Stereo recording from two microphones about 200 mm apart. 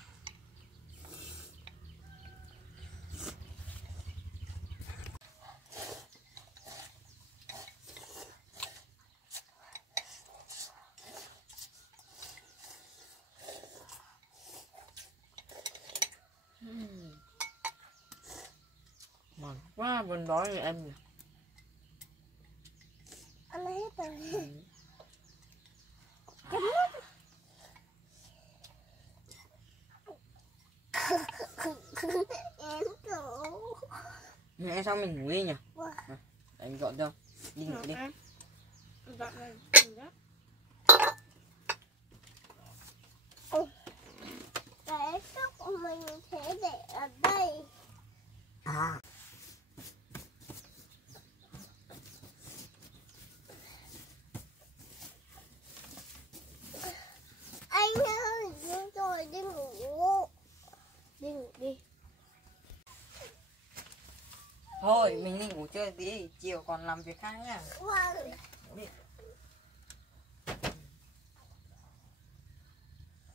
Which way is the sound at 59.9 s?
15° left (ahead or behind).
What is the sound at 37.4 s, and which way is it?
Speech, centre (ahead or behind).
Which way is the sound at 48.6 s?
15° left (ahead or behind).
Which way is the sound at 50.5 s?
10° left (ahead or behind).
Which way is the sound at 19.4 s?
15° right (ahead or behind).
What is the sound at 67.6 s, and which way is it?
A child's voice, 20° left (ahead or behind).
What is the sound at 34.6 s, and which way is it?
Speech, 15° right (ahead or behind).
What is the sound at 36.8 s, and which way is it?
Speech, 15° right (ahead or behind).